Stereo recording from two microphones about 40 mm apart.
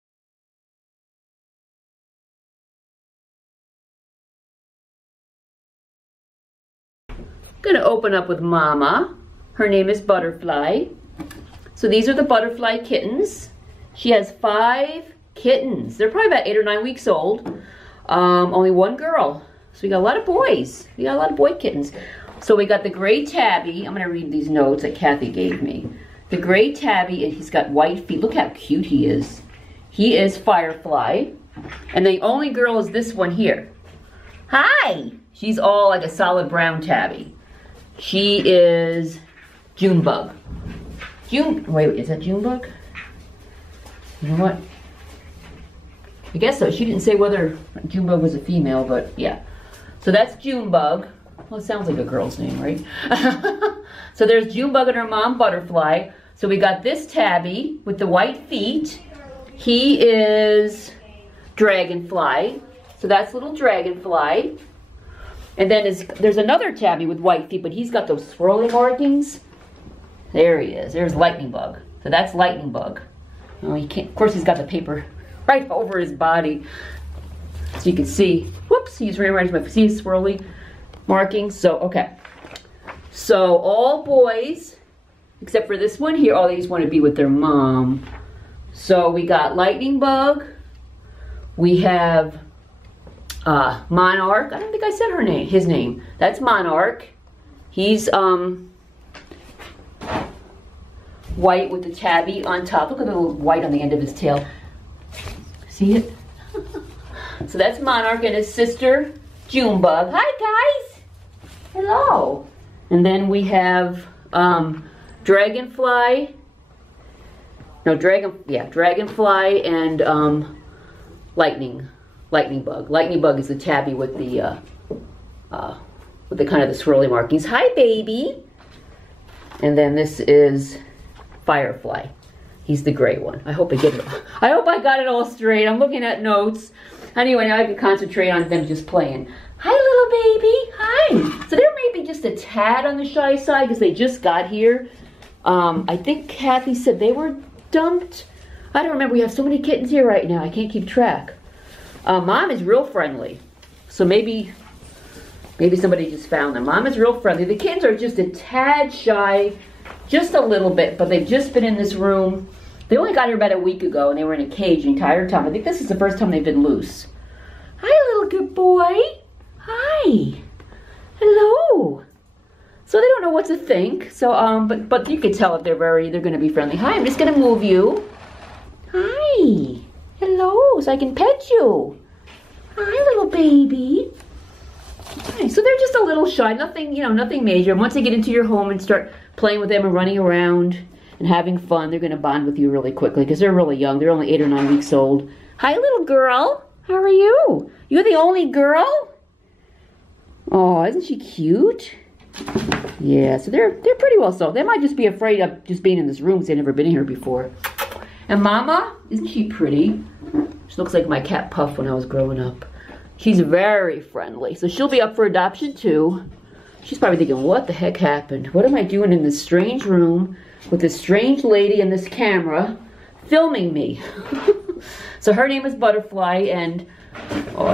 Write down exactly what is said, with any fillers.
I'm going to open up with Mama. Her name is Butterfly. So these are the Butterfly kittens. She has five kittens. They're probably about eight or nine weeks old. Um, only one girl. So we got a lot of boys. We got a lot of boy kittens. So we got the gray tabby. I'm going to read these notes that Kathy gave me. The gray tabby, and he's got white feet. Look how cute he is. He is Firefly. And the only girl is this one here. Hi! She's all like a solid brown tabby. She is Junebug. June, wait, is that Junebug? You know what? I guess so. She didn't say whether Junebug was a female, but yeah. So that's Junebug. Well, it sounds like a girl's name, right? So there's Junebug and her mom, Butterfly. So we got this tabby with the white feet. He is Dragonfly. So that's little Dragonfly. And then is, there's another tabby with white feet, but he's got those swirling markings. There he is. There's Lightning Bug. So that's Lightning Bug. Oh, he can't. Of course, he's got the paper right over his body, so you can see. Whoops! He's right around my see his swirly markings. So okay. So all boys, except for this one here. All these want to be with their mom. So we got Lightning Bug. We have uh, Monarch. I don't think I said her name. His name. That's Monarch. He's um. white with the tabby on top. Look at the little white on the end of his tail. See it? So that's Monarch and his sister, Junebug. Hi, guys. Hello. And then we have um, Dragonfly. No, Dragon, yeah, Dragonfly and um, Lightning, Lightning Bug. Lightning Bug is the tabby with the, uh, uh, with the kind of the swirly markings. Hi, baby. And then this is Firefly. He's the gray one. I hope I get it. I hope I got it all straight. I'm looking at notes. Anyway, now I can concentrate on them just playing. Hi, little baby. Hi. So there may be just a tad on the shy side because they just got here. Um, I think Kathy said they were dumped. I don't remember. We have so many kittens here right now. I can't keep track. Uh, Mom is real friendly. So maybe, maybe somebody just found them. Mom is real friendly. The kittens are just a tad shy. Just a little bit, but they've just been in this room. They only got here about a week ago, and they were in a cage the entire time. I think this is the first time they've been loose. Hi, little good boy. Hi. Hello. So they don't know what to think. So, um, but but you could tell if they're very, they're going to be friendly. Hi, I'm just going to move you. Hi. Hello, so I can pet you. Hi, little baby. Hi. So they're just a little shy. Nothing, you know, nothing major. Once they get into your home and start playing with them and running around and having fun, they're going to bond with you really quickly because they're really young. They're only eight or nine weeks old. Hi, little girl. How are you? You're the only girl? Oh, isn't she cute? Yeah, so they're they're pretty well so. They might just be afraid of just being in this room because they've never been here before. And Mama, isn't she pretty? She looks like my cat Puff when I was growing up. She's very friendly. So she'll be up for adoption too. She's probably thinking, what the heck happened? What am I doing in this strange room with this strange lady and this camera filming me? So her name is Butterfly, and oh,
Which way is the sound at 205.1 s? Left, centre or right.
Centre.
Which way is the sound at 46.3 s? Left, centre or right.
Centre.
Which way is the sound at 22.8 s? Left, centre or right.
Centre.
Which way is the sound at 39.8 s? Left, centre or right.
Centre.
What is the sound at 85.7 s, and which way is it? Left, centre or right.
Speech, centre.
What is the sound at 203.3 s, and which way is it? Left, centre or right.
Speech, centre.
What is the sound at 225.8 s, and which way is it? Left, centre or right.
Speech, centre.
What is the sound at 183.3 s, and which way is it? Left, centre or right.
A child's voice, centre.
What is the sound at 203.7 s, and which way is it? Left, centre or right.
Speech, centre.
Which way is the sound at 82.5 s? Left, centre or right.
Centre.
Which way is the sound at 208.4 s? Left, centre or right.
Centre.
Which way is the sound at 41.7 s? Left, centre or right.
Centre.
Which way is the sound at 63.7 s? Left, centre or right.
Centre.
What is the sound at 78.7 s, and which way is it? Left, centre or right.
Speech, centre.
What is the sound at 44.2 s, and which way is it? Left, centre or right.
A woman's voice, centre.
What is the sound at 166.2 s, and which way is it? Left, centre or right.
A woman's voice, centre.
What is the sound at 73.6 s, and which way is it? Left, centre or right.
A woman's voice, centre.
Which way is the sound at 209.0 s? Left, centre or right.
Centre.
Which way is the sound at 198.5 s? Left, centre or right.
Centre.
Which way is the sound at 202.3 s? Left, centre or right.
Right.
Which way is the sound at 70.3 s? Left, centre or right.
Centre.